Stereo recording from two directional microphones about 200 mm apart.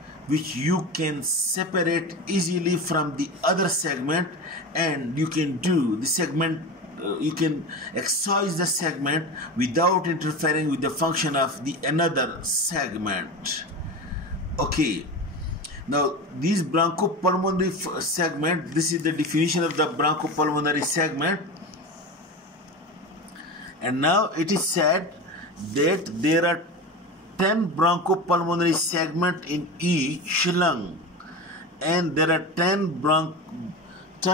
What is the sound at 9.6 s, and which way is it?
Speech, 50° right (ahead or behind).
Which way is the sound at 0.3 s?
45° right (ahead or behind).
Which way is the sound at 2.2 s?
45° right (ahead or behind).